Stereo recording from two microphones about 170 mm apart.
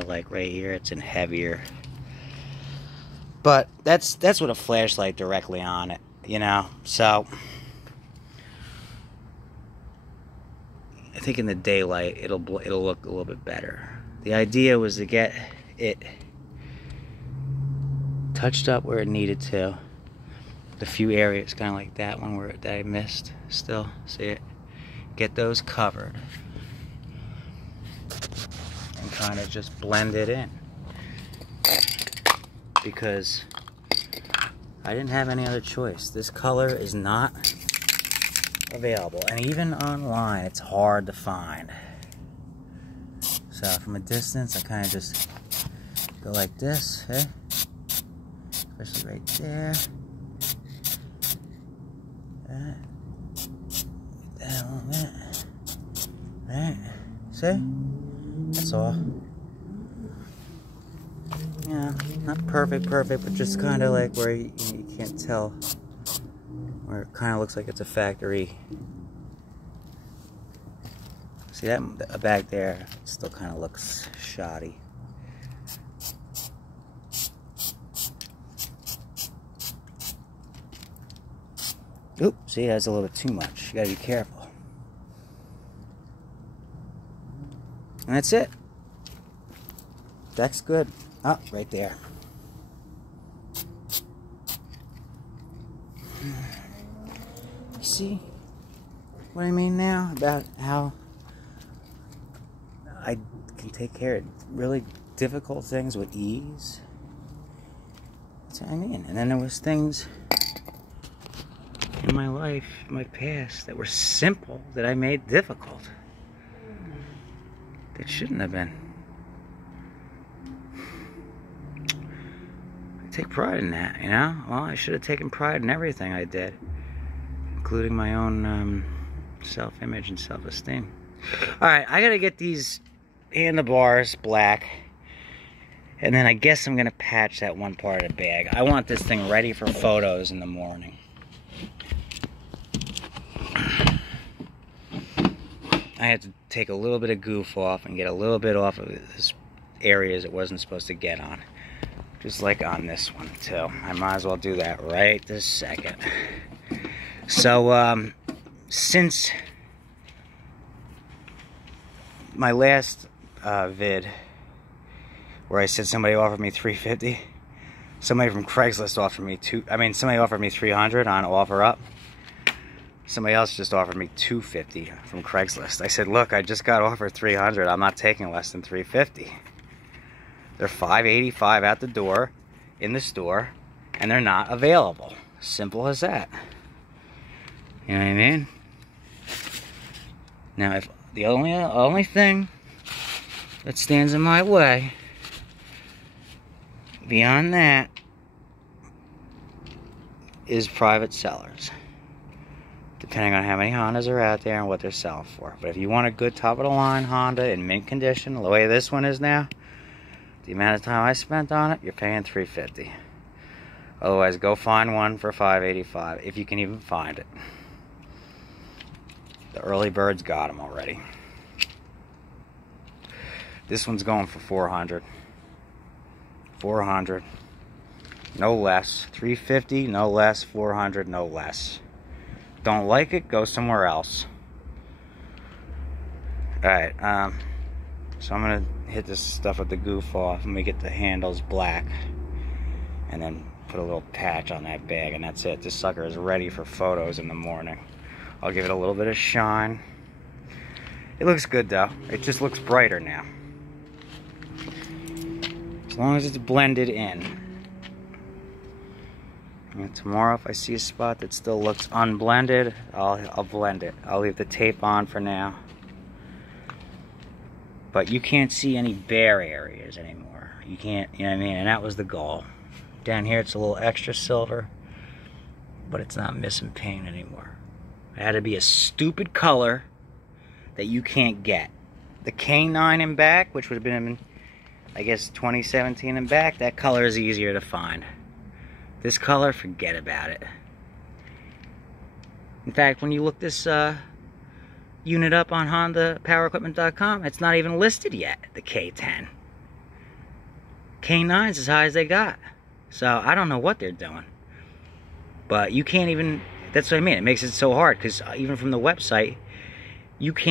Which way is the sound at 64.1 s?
25° left (ahead or behind).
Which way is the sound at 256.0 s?
35° right (ahead or behind).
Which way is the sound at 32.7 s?
25° right (ahead or behind).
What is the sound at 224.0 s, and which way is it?
Speech, 15° right (ahead or behind).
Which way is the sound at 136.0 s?
20° right (ahead or behind).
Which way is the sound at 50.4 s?
90° left.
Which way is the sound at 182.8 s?
30° right (ahead or behind).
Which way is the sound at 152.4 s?
25° right (ahead or behind).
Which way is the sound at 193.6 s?
35° right (ahead or behind).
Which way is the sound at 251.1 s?
20° right (ahead or behind).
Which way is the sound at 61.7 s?
5° left (ahead or behind).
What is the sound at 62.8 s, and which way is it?
Speech, 20° left (ahead or behind).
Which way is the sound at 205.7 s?
25° right (ahead or behind).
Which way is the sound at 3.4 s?
Centre (ahead or behind).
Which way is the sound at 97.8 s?
35° left (ahead or behind).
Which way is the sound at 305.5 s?
10° right (ahead or behind).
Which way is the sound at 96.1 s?
25° left (ahead or behind).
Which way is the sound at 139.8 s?
40° right (ahead or behind).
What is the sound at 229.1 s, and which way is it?
Speech, 25° right (ahead or behind).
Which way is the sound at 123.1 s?
20° right (ahead or behind).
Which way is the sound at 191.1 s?
35° right (ahead or behind).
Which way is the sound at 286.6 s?
20° right (ahead or behind).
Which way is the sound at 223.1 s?
20° right (ahead or behind).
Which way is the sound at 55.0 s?
20° left (ahead or behind).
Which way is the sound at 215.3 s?
25° right (ahead or behind).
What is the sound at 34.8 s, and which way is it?
Speech, 20° left (ahead or behind).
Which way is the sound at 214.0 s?
30° right (ahead or behind).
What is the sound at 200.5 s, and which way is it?
Speech, 30° right (ahead or behind).